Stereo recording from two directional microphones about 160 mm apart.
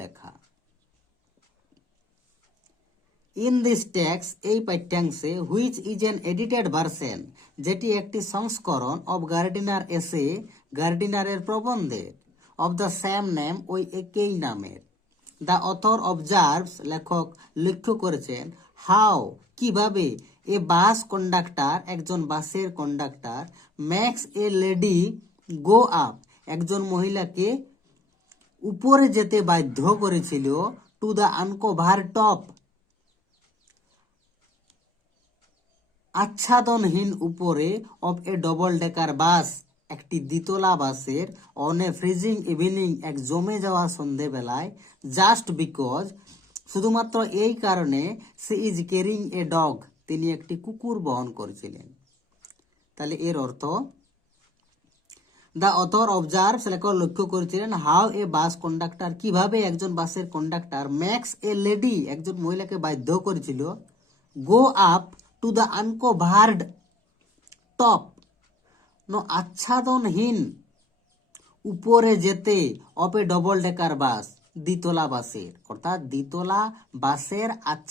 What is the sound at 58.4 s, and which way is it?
A man's voice, 25° right (ahead or behind).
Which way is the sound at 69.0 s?
20° right (ahead or behind).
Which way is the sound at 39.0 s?
20° right (ahead or behind).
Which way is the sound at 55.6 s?
25° right (ahead or behind).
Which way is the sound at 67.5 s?
20° right (ahead or behind).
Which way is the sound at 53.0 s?
15° right (ahead or behind).